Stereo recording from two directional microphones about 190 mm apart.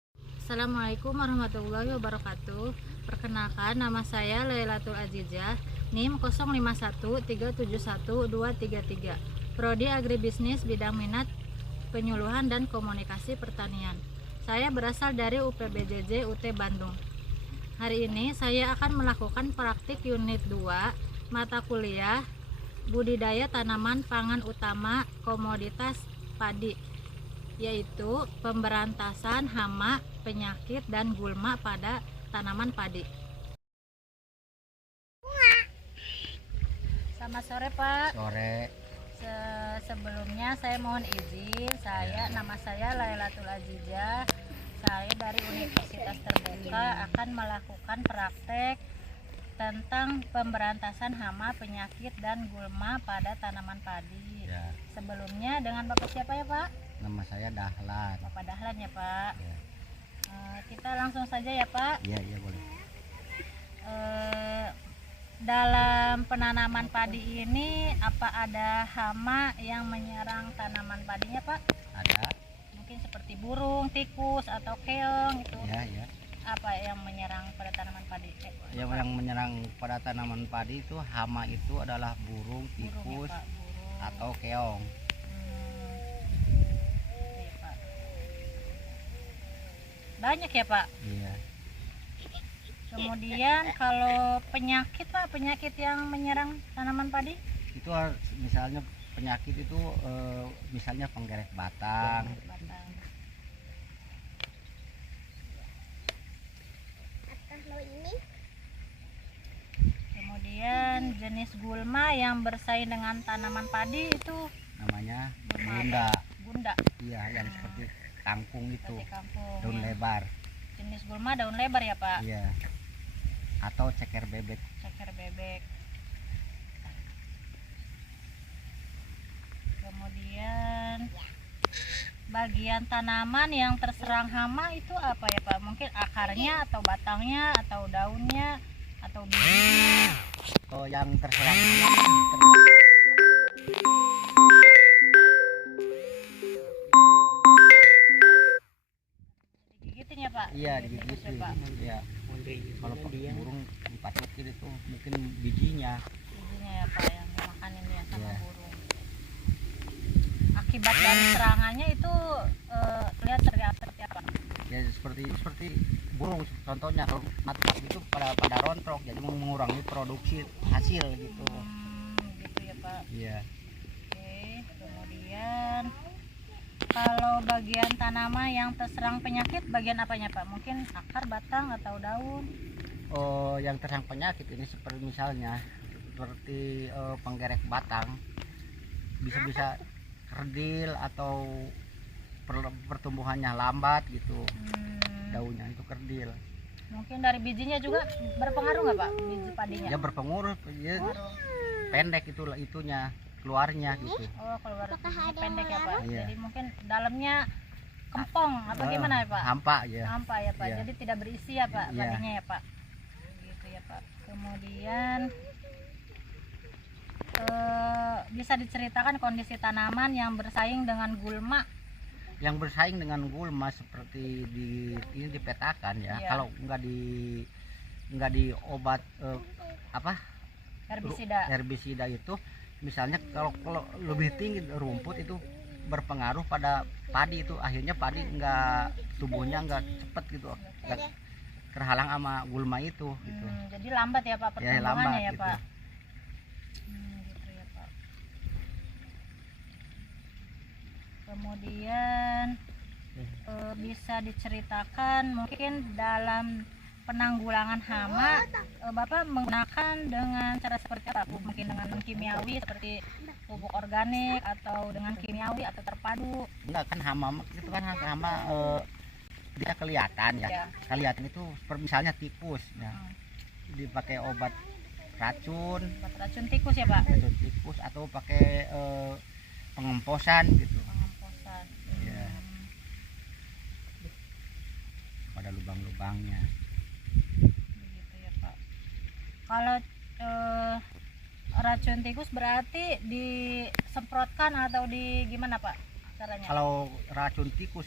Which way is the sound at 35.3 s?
45° right (ahead or behind).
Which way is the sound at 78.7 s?
15° right (ahead or behind).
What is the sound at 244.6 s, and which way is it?
A man's voice, 10° right (ahead or behind).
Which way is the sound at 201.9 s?
15° right (ahead or behind).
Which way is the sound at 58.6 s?
5° left (ahead or behind).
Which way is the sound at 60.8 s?
5° left (ahead or behind).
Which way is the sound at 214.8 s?
10° left (ahead or behind).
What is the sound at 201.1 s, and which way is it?
Cat, 45° right (ahead or behind).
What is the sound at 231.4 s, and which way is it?
A man's voice, 15° right (ahead or behind).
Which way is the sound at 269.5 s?
15° right (ahead or behind).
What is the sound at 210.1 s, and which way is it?
A woman's voice, 10° left (ahead or behind).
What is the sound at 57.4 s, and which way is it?
Speech, 20° right (ahead or behind).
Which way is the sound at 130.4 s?
5° left (ahead or behind).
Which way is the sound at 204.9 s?
45° right (ahead or behind).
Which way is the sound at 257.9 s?
40° right (ahead or behind).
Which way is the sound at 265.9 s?
20° left (ahead or behind).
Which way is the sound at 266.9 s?
15° right (ahead or behind).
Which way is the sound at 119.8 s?
15° right (ahead or behind).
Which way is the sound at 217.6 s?
10° left (ahead or behind).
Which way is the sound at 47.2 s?
5° left (ahead or behind).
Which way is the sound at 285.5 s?
10° right (ahead or behind).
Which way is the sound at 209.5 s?
15° right (ahead or behind).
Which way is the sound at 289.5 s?
10° left (ahead or behind).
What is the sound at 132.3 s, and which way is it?
A woman's voice, 5° left (ahead or behind).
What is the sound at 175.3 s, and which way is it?
Speech, 10° left (ahead or behind).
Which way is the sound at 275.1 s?
10° right (ahead or behind).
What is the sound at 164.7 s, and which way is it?
Speech, 15° right (ahead or behind).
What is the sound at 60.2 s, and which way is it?
Honk, 15° right (ahead or behind).